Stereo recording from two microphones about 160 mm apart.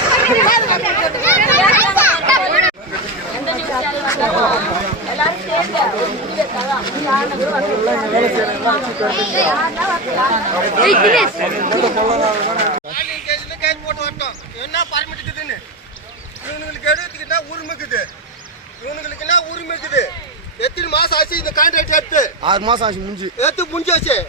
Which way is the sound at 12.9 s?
65° left (ahead or behind).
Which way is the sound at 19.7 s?
90° left.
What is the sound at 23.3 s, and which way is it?
Speech, 45° left (ahead or behind).